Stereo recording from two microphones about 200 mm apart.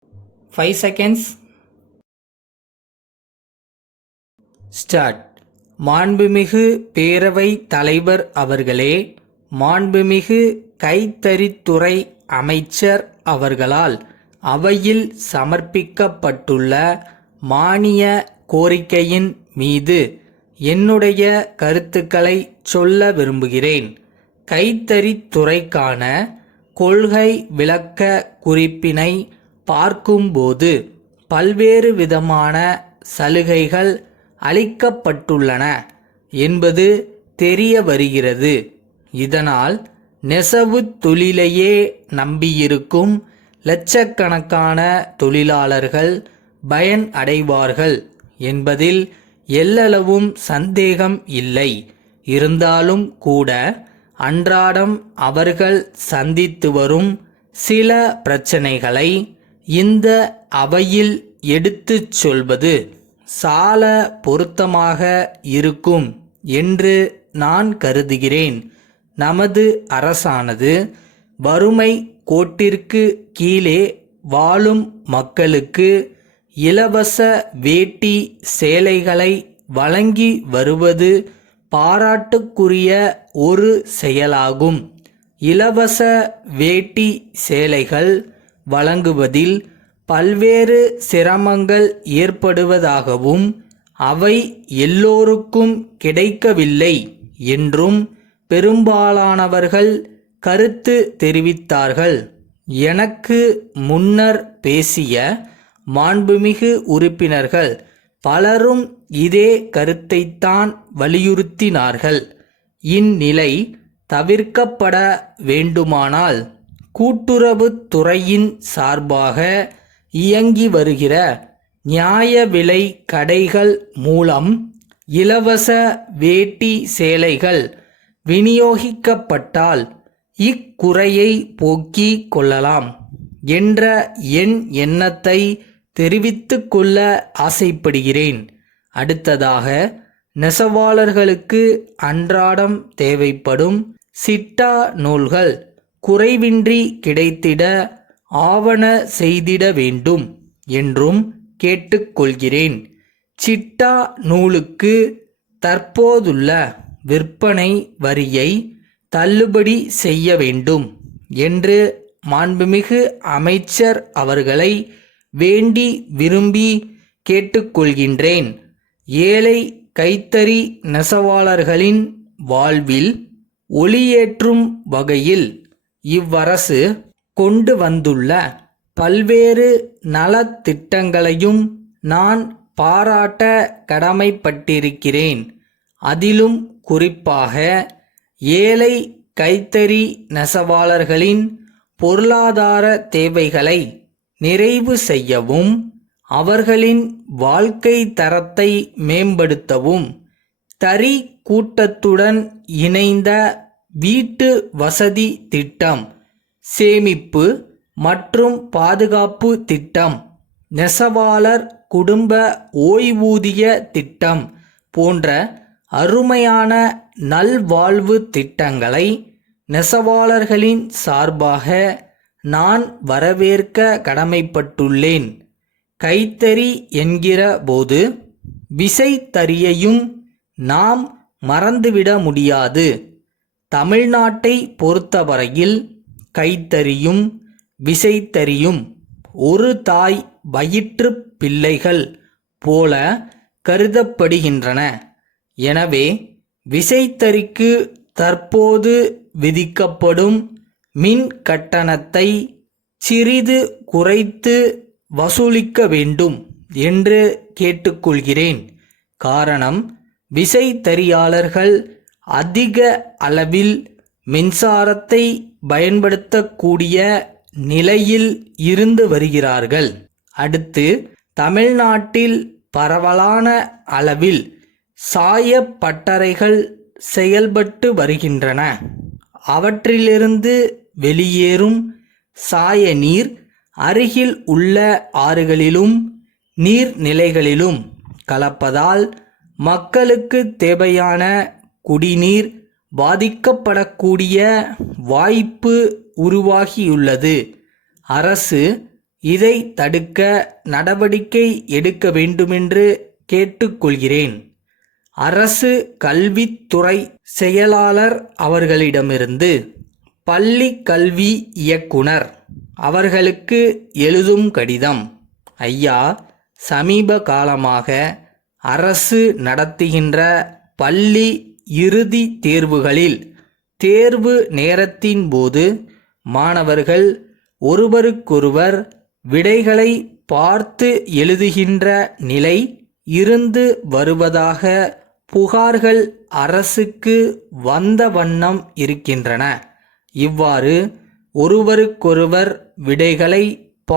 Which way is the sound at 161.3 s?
50° right (ahead or behind).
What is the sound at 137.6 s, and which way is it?
Speech, 50° right (ahead or behind).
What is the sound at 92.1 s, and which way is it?
Speech, 50° right (ahead or behind).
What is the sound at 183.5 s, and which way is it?
Speech, 50° right (ahead or behind).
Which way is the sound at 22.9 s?
50° right (ahead or behind).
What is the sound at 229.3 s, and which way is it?
Speech, 50° right (ahead or behind).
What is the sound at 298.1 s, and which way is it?
Speech, 50° right (ahead or behind).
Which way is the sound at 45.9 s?
50° right (ahead or behind).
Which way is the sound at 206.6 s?
50° right (ahead or behind).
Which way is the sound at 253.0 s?
50° right (ahead or behind).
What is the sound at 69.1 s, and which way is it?
Speech, 50° right (ahead or behind).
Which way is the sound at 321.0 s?
50° right (ahead or behind).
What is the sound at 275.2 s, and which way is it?
Speech, 50° right (ahead or behind).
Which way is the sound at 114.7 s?
50° right (ahead or behind).